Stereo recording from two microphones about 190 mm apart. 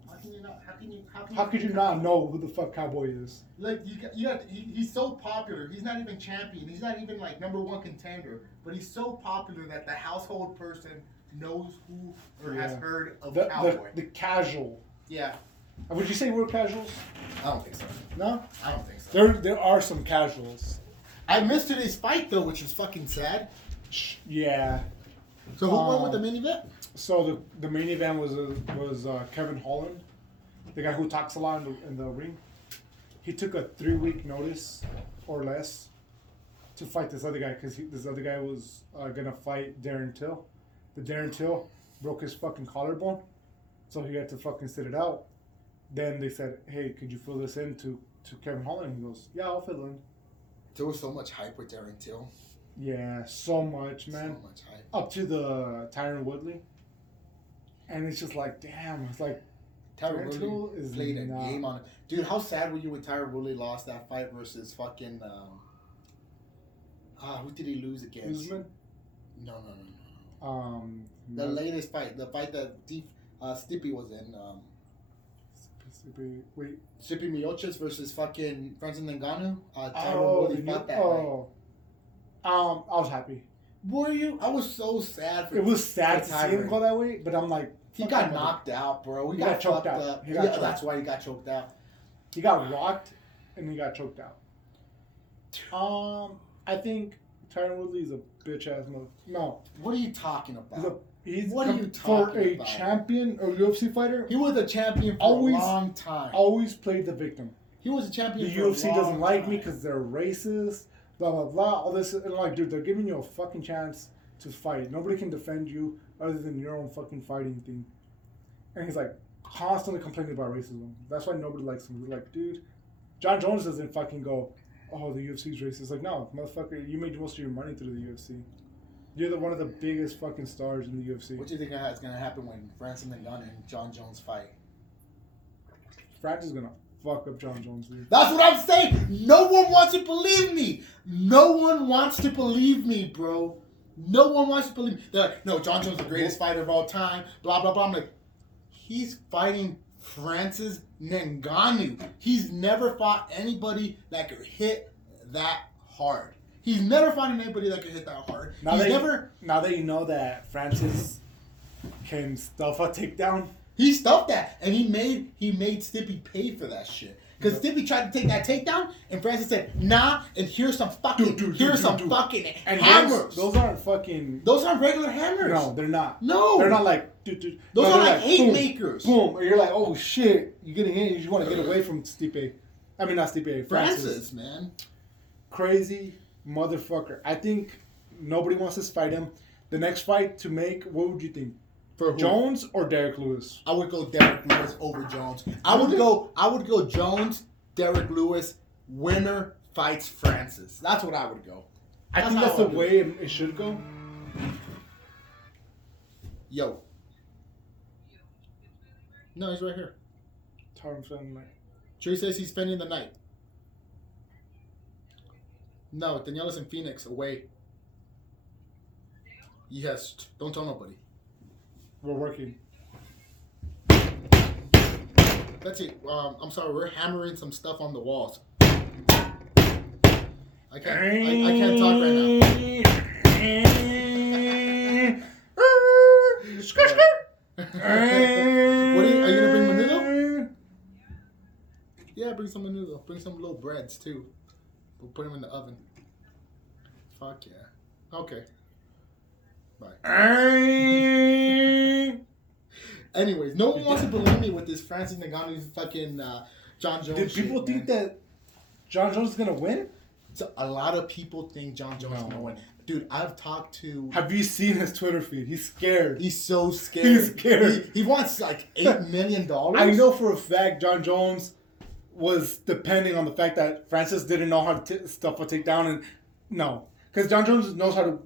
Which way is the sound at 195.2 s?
15° left (ahead or behind).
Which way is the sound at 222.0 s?
15° right (ahead or behind).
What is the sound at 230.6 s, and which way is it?
A man's voice, 25° left (ahead or behind).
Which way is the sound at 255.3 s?
25° left (ahead or behind).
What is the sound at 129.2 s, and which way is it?
Speech, 20° right (ahead or behind).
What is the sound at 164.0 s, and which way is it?
Speech, 20° left (ahead or behind).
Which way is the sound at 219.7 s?
25° left (ahead or behind).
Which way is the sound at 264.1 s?
15° right (ahead or behind).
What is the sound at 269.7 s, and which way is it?
Speech, 20° right (ahead or behind).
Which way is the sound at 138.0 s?
20° left (ahead or behind).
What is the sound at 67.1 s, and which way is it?
Speech, 25° left (ahead or behind).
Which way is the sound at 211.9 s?
25° left (ahead or behind).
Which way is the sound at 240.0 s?
15° right (ahead or behind).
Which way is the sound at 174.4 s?
20° left (ahead or behind).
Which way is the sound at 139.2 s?
20° left (ahead or behind).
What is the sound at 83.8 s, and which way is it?
Speech, 20° left (ahead or behind).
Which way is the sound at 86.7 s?
15° right (ahead or behind).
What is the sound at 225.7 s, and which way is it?
Speech, 30° left (ahead or behind).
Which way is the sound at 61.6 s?
20° left (ahead or behind).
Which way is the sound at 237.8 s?
15° right (ahead or behind).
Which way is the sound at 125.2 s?
15° right (ahead or behind).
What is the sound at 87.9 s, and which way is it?
Speech, 20° left (ahead or behind).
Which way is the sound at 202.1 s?
30° right (ahead or behind).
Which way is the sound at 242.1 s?
25° left (ahead or behind).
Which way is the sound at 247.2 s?
25° left (ahead or behind).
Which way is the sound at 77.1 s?
25° left (ahead or behind).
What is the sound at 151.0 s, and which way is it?
Speech, 25° left (ahead or behind).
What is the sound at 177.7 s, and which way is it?
Speech, 20° left (ahead or behind).